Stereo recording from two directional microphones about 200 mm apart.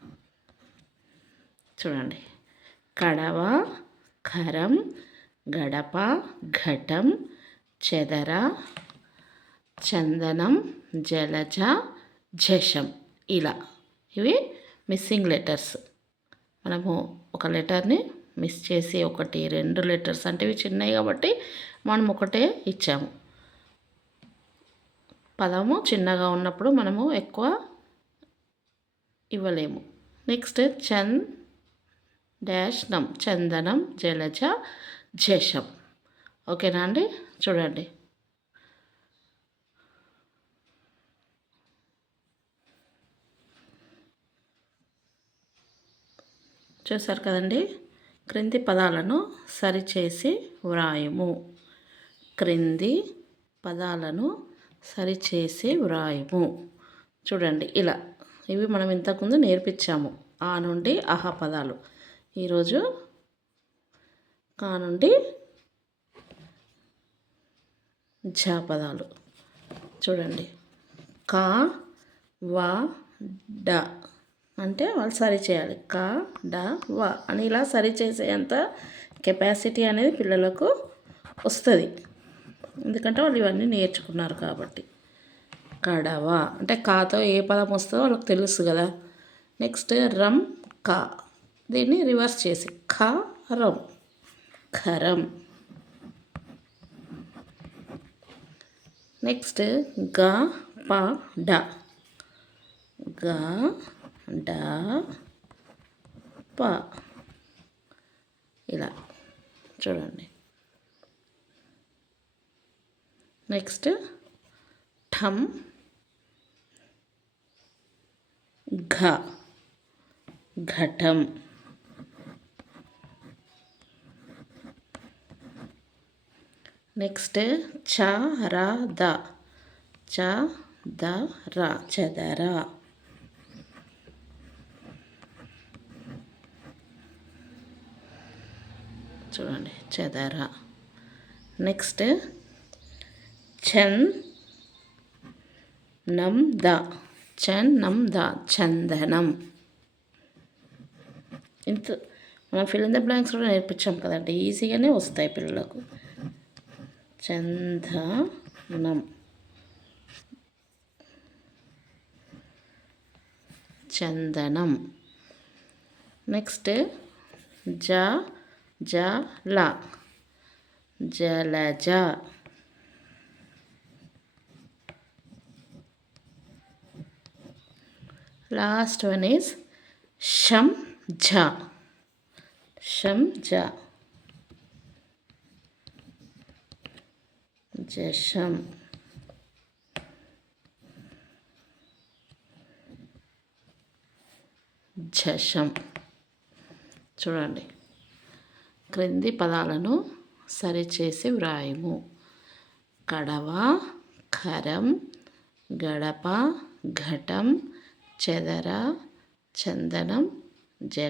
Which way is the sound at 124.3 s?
5° right (ahead or behind).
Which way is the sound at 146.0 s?
10° right (ahead or behind).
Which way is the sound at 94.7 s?
15° right (ahead or behind).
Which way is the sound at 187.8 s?
15° right (ahead or behind).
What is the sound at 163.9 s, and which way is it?
A woman's voice, 5° right (ahead or behind).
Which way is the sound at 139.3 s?
5° right (ahead or behind).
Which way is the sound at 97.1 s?
Centre (ahead or behind).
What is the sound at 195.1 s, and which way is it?
Speech, 5° right (ahead or behind).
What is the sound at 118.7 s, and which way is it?
A woman's voice, 5° right (ahead or behind).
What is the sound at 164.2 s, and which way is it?
A man's voice, 5° right (ahead or behind).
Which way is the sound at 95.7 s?
15° right (ahead or behind).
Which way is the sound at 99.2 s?
10° right (ahead or behind).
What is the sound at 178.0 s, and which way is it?
Speech, 10° right (ahead or behind).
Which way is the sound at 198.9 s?
5° right (ahead or behind).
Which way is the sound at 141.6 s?
10° right (ahead or behind).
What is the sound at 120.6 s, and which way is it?
A woman's voice, 10° right (ahead or behind).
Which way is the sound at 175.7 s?
Centre (ahead or behind).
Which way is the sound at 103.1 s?
10° right (ahead or behind).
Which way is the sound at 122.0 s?
5° right (ahead or behind).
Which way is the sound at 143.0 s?
5° right (ahead or behind).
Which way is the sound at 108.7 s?
10° right (ahead or behind).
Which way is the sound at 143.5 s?
10° right (ahead or behind).